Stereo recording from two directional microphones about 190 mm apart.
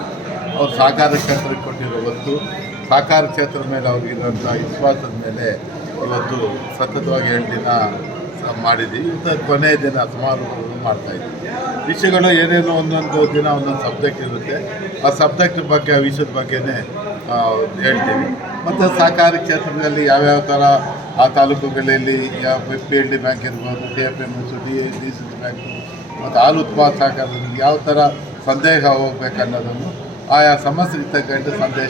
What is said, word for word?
ಅವ್ರು ಸಹಕಾರ ಕ್ಷೇತ್ರಕ್ಕೆ ಕೊಟ್ಟಿರೋ ಒತ್ತು, ಸಹಕಾರ ಕ್ಷೇತ್ರದ ಮೇಲೆ ಅವ್ರಿಗಿರೋಂಥ ವಿಶ್ವಾಸದ ಮೇಲೆ ಇವತ್ತು ಸತತವಾಗಿ ಏಳು ದಿನ ಮಾಡಿದ್ದೀವಿ. ಇವತ್ತು ಕೊನೆಯ ದಿನ ಸಮಾರೋಹವನ್ನು ಮಾಡ್ತಾಯಿದ್ದೀವಿ. ವಿಷಯಗಳು ಏನೇನೋ ಒಂದೊಂದು ದಿನ ಒಂದೊಂದು ಸಬ್ಜೆಕ್ಟ್ ಇರುತ್ತೆ. ಆ ಸಬ್ಜೆಕ್ಟ್ ಬಗ್ಗೆ, ಆ ವಿಷಯದ ಬಗ್ಗೆನೇ ಹೇಳ್ತೀವಿ. ಮತ್ತು ಸಹಕಾರಿ ಕ್ಷೇತ್ರದಲ್ಲಿ ಯಾವ್ಯಾವ ಥರ ಆ ತಾಲೂಕುಗಳಲ್ಲಿ ಯಾವ ಪಿ ಎಲ್ ಡಿ ಬ್ಯಾಂಕ್ ಇರ್ಬೋದು, T F M S, D D C C bank ಮತ್ತು ಹಾಲು ಉತ್ಪಾದಕ ಸಹಕಾರದಲ್ಲಿ ಯಾವ ಥರ ಸಂದೇಹ ಹೋಗ್ಬೇಕನ್ನೋದನ್ನು ಆಯಾ ಸಮಸ್ಯೆಗೆ ತಕ್ಕಂತೆ ಸಂದೇಶ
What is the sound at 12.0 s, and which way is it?
Speech, 25° left (ahead or behind).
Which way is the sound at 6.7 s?
30° left (ahead or behind).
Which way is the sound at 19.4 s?
25° left (ahead or behind).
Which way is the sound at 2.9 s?
20° left (ahead or behind).